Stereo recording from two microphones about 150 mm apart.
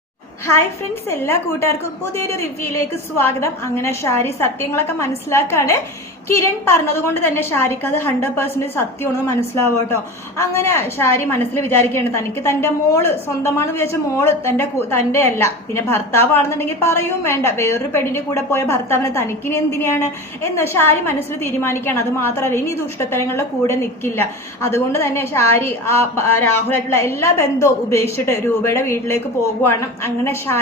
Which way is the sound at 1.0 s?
15° left (ahead or behind).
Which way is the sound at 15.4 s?
15° left (ahead or behind).